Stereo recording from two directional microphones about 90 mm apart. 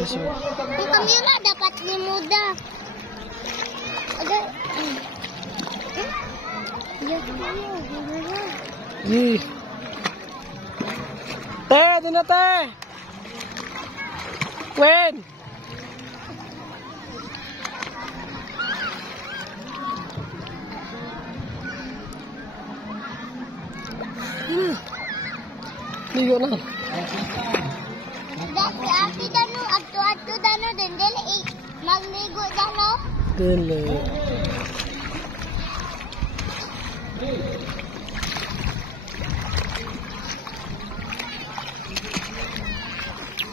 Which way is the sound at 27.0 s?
15° left (ahead or behind).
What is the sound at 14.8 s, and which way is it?
Speech, 35° right (ahead or behind).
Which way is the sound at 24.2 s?
40° right (ahead or behind).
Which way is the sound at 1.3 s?
65° left (ahead or behind).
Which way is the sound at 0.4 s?
5° right (ahead or behind).